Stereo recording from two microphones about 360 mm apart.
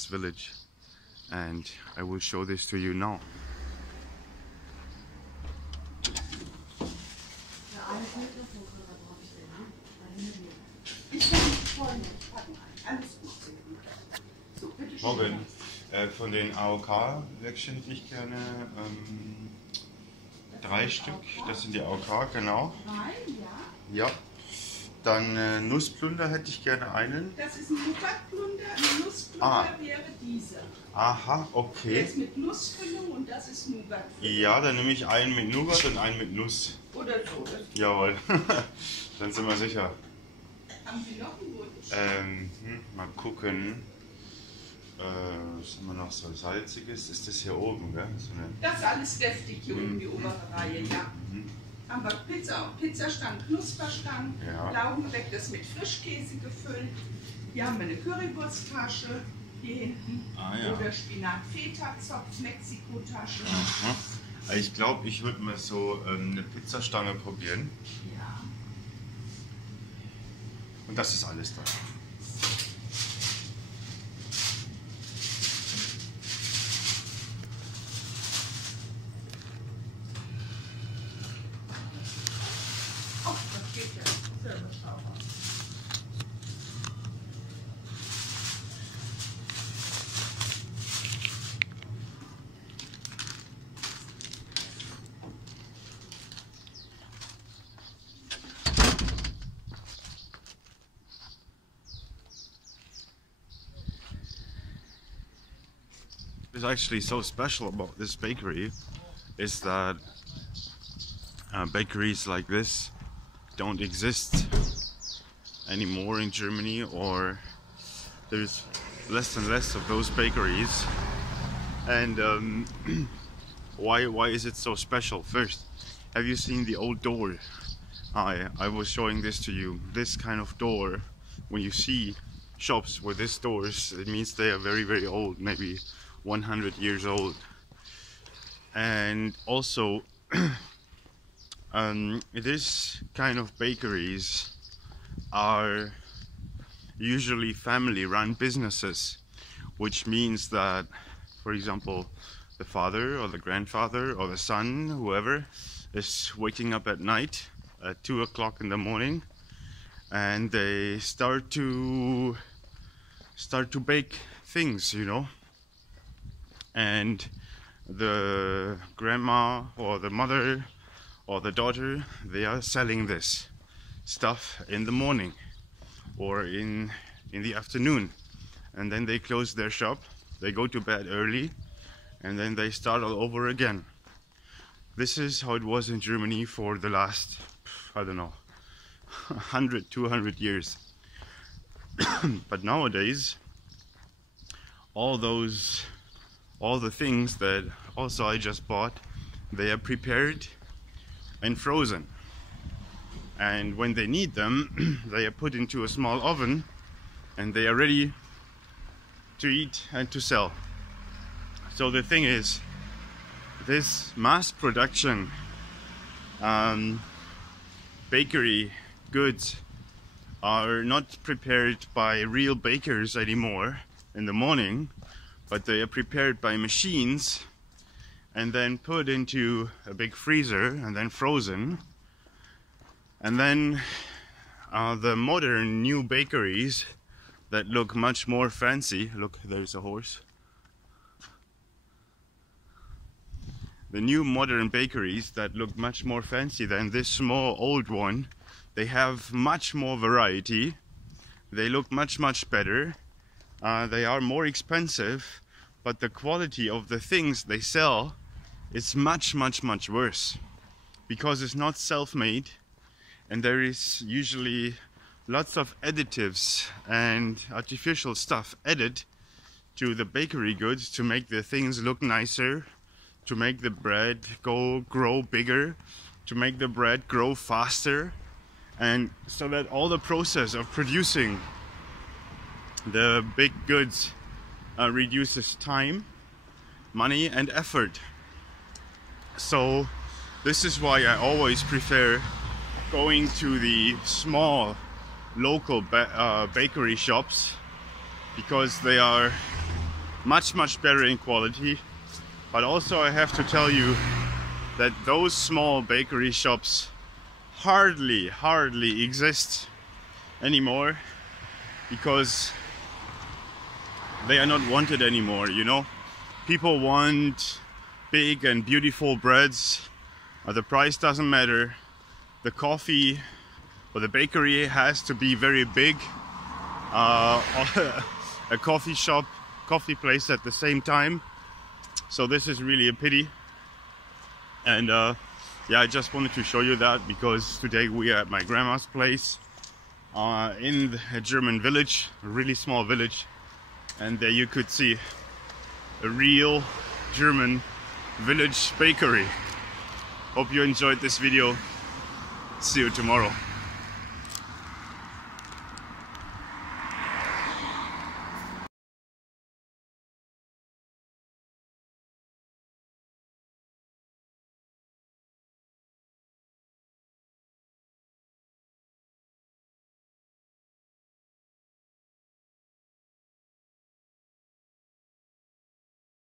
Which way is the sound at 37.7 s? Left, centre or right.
Centre.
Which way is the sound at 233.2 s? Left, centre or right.
Centre.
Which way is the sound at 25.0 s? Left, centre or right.
Centre.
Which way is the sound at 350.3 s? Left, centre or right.
Centre.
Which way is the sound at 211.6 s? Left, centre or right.
Centre.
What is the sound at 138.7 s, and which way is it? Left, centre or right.
Speech, centre.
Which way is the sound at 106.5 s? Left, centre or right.
Centre.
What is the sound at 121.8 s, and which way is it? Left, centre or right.
Speech, centre.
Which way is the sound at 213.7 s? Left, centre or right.
Centre.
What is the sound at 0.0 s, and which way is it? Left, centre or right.
Speech, centre.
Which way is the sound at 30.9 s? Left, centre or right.
Centre.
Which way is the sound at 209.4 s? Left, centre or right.
Centre.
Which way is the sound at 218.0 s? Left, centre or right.
Centre.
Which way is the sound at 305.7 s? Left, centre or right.
Centre.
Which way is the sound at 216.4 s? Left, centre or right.
Centre.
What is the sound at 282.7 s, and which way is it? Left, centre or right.
Speech, centre.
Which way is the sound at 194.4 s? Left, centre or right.
Centre.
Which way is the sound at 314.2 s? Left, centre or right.
Centre.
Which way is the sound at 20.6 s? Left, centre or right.
Centre.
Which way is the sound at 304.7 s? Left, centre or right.
Centre.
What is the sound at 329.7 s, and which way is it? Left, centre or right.
Speech, centre.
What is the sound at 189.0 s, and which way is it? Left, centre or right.
Speech, centre.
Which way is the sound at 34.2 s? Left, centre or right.
Centre.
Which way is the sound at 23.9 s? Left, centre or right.
Centre.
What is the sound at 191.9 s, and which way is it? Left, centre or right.
Speech, centre.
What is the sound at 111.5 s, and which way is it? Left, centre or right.
Speech, centre.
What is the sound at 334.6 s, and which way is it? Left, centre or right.
Speech, centre.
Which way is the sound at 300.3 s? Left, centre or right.
Centre.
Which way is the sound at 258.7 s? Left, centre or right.
Centre.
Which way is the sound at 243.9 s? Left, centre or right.
Centre.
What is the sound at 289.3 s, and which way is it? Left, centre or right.
Speech, centre.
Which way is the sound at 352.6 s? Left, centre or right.
Centre.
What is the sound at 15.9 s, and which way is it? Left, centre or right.
Speech, centre.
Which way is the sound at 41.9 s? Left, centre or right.
Centre.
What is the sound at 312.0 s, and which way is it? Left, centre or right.
Speech, centre.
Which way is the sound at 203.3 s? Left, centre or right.
Centre.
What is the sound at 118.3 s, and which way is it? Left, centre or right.
Speech, centre.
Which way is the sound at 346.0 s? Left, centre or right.
Centre.